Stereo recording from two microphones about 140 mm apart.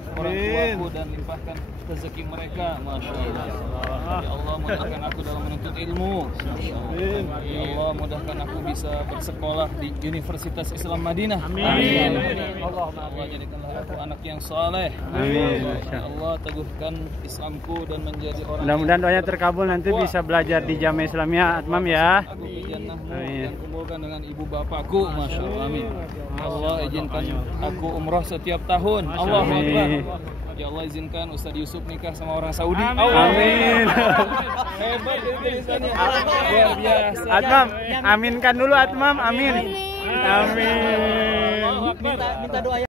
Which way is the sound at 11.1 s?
35° right (ahead or behind).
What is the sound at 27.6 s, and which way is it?
Speech, 25° right (ahead or behind).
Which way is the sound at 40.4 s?
60° right (ahead or behind).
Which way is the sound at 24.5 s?
40° right (ahead or behind).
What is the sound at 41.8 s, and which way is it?
Speech, 55° right (ahead or behind).